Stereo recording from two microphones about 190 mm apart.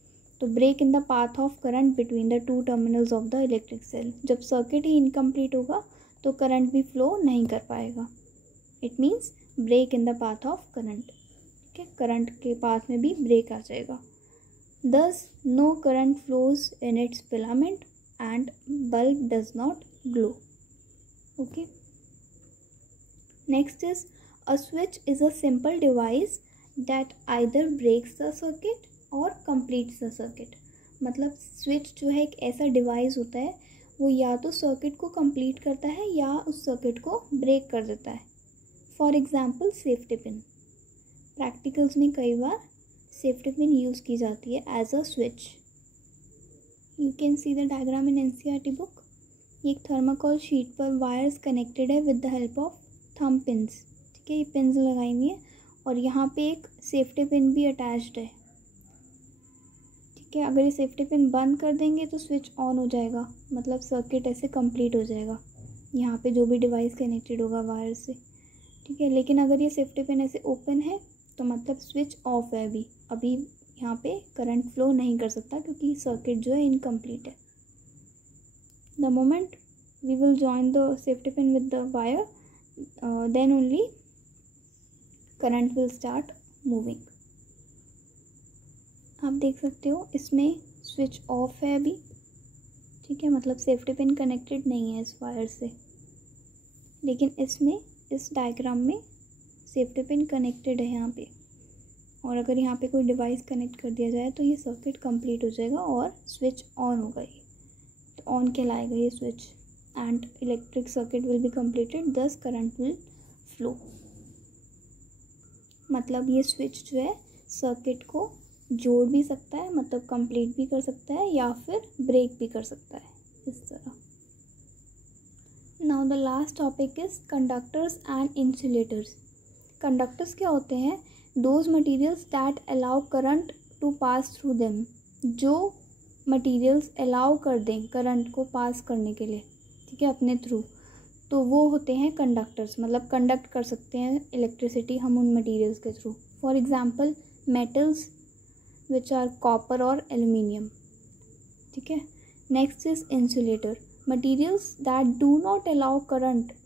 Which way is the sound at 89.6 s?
35° right (ahead or behind).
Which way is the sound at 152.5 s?
35° right (ahead or behind).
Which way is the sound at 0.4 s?
40° right (ahead or behind).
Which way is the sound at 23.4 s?
40° right (ahead or behind).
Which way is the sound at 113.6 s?
25° right (ahead or behind).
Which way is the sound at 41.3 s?
45° right (ahead or behind).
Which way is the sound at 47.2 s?
35° right (ahead or behind).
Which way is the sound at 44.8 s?
40° right (ahead or behind).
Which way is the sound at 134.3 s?
25° right (ahead or behind).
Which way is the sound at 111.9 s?
35° right (ahead or behind).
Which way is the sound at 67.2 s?
40° right (ahead or behind).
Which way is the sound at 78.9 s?
35° right (ahead or behind).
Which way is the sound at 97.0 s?
35° right (ahead or behind).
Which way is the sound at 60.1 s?
35° right (ahead or behind).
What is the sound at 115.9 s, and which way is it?
A woman's voice, 40° right (ahead or behind).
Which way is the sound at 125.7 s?
30° right (ahead or behind).